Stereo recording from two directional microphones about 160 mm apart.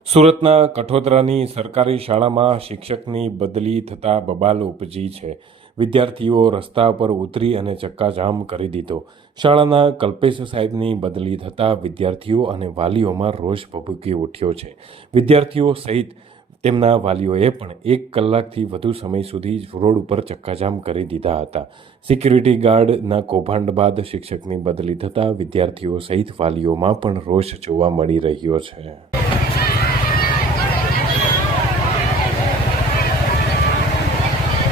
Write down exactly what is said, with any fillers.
સુરતના કઠોતરાની સરકારી શાળામાં શિક્ષકની બદલી થતાં બબાલ ઉપજી છે. વિદ્યાર્થીઓ રસ્તા પર ઉતરી અને ચક્કાજામ કરી દીધો. શાળાના કલ્પેશ સાહેબની બદલી થતાં વિદ્યાર્થીઓ અને વાલીઓમાં રોષ ભભૂકી ઉઠ્યો છે. વિદ્યાર્થીઓ સહિત તેમના વાલીઓએ પણ એક કલાકથી વધુ સમય સુધી રોડ ઉપર ચક્કાજામ કરી દીધા હતા. સિક્યુરિટી ગાર્ડના કૌભાંડ બાદ શિક્ષકની બદલી થતાં વિદ્યાર્થીઓ સહિત વાલીઓમાં પણ રોષ જોવા મળી રહ્યો છે.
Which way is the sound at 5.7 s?
30° right (ahead or behind).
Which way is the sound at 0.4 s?
40° right (ahead or behind).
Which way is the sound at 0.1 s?
40° right (ahead or behind).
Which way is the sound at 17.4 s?
40° right (ahead or behind).